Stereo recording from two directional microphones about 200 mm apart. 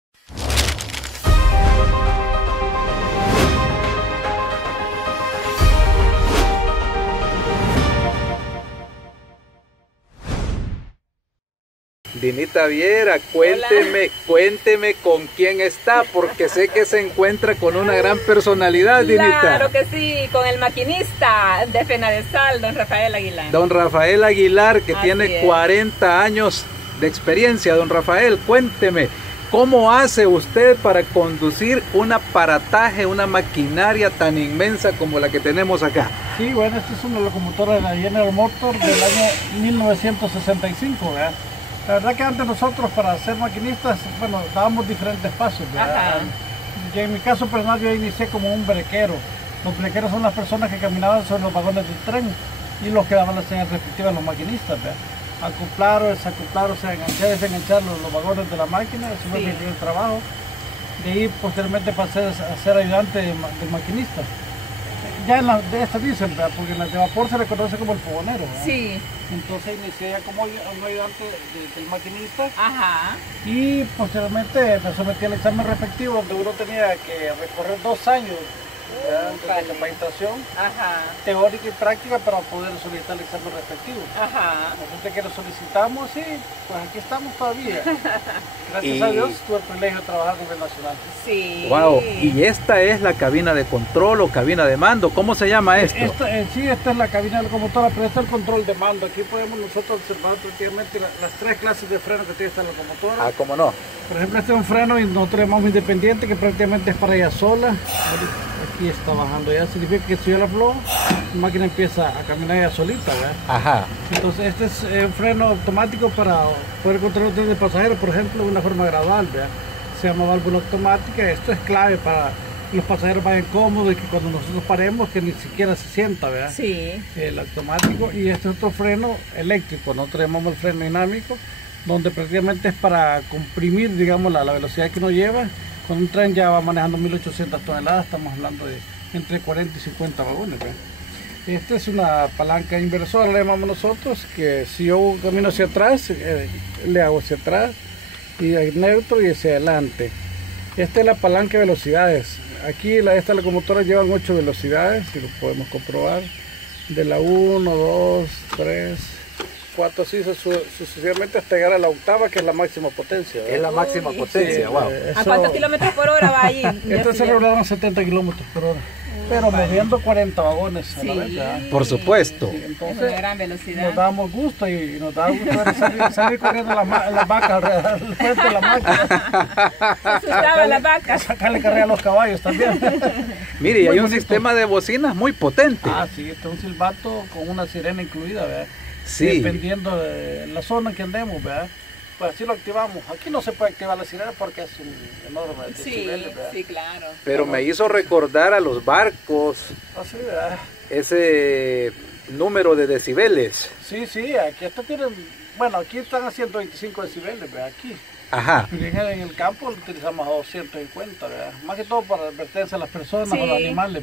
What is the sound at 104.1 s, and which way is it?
Speech, 55° right (ahead or behind).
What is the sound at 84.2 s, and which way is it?
Speech, 35° right (ahead or behind).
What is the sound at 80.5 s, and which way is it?
Speech, 40° right (ahead or behind).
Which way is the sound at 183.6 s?
5° left (ahead or behind).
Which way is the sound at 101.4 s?
55° right (ahead or behind).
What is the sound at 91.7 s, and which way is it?
Speech, 5° left (ahead or behind).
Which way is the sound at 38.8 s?
35° right (ahead or behind).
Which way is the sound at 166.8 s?
55° right (ahead or behind).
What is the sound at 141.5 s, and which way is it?
Speech, 60° right (ahead or behind).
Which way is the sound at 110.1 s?
45° right (ahead or behind).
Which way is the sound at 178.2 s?
30° right (ahead or behind).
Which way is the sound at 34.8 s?
15° right (ahead or behind).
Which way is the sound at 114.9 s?
55° right (ahead or behind).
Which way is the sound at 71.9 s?
35° right (ahead or behind).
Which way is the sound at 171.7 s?
Centre (ahead or behind).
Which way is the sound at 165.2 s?
30° right (ahead or behind).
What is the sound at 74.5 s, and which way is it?
Speech, 15° right (ahead or behind).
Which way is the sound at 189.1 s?
5° left (ahead or behind).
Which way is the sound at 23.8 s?
Centre (ahead or behind).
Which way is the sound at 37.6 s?
5° right (ahead or behind).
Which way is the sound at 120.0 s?
55° right (ahead or behind).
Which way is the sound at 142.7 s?
55° right (ahead or behind).